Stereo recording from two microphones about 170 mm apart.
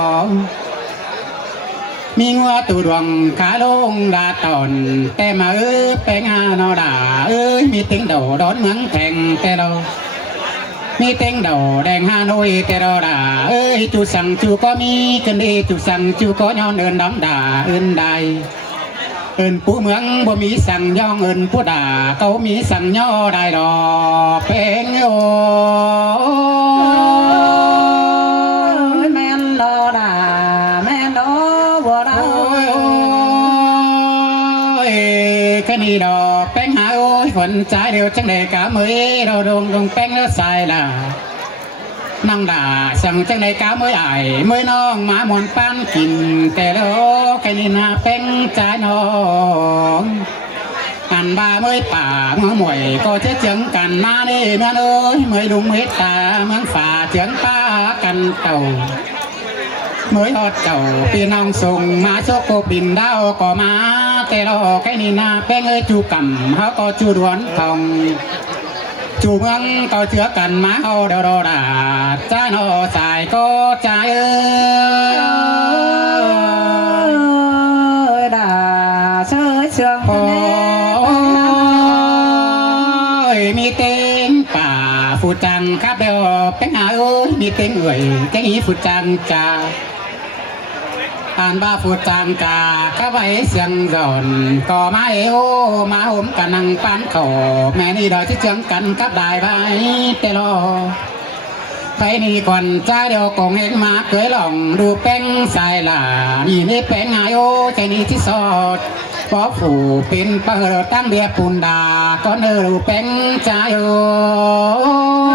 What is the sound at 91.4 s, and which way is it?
Speech, 35° left (ahead or behind).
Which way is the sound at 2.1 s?
40° left (ahead or behind).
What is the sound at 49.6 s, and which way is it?
Mantra, 40° left (ahead or behind).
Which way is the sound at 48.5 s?
40° left (ahead or behind).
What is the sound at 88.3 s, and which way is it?
Speech, 40° left (ahead or behind).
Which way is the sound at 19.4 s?
40° left (ahead or behind).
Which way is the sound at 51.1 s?
40° left (ahead or behind).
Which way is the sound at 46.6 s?
40° left (ahead or behind).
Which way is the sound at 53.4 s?
40° left (ahead or behind).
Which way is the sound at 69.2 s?
40° left (ahead or behind).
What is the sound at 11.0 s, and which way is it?
Speech, 40° left (ahead or behind).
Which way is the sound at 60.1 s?
40° left (ahead or behind).